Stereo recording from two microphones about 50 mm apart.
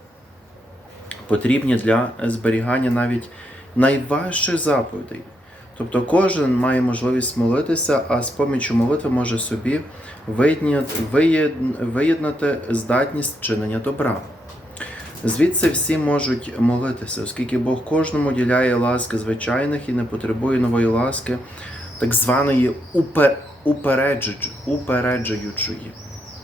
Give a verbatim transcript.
потрібні для зберігання навіть найважчих заповідей. Тобто кожен має можливість молитися, а з поміччю молитви може собі виєднати здатність чинення добра. Звідси всі можуть молитися, оскільки Бог кожному уділяє ласки звичайних і не потребує нової ласки, так званої упереджуючої.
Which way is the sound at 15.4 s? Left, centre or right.
Left.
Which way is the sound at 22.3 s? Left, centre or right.
Left.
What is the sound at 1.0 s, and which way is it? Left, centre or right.
Speech, left.